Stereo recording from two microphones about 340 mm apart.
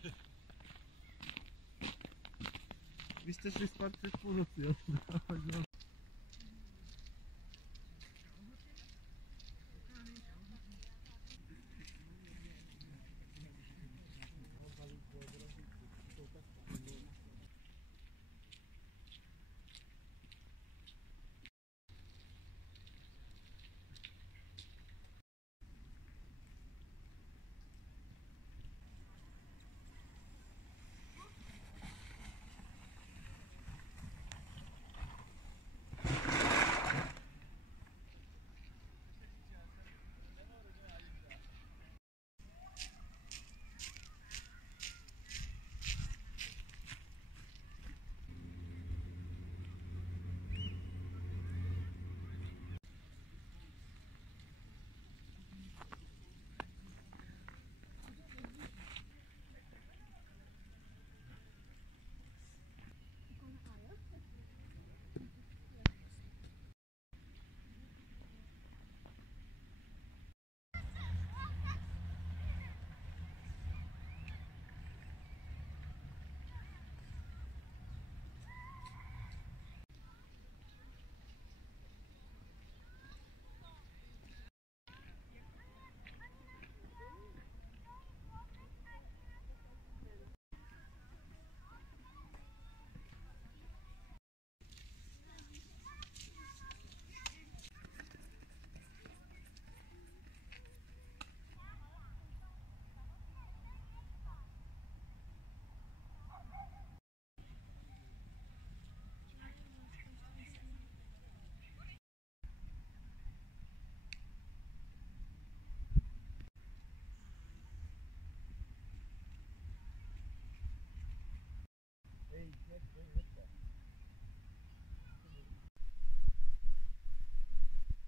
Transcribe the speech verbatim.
Vi ste šli spati pred ponoci, jel?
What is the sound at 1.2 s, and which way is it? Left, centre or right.
Biting, centre.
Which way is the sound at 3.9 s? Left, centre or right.
Centre.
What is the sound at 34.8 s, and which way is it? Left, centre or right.
Mechanisms, left.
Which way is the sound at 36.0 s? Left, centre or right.
Centre.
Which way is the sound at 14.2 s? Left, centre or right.
Left.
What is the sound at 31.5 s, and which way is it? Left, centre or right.
Vehicle, centre.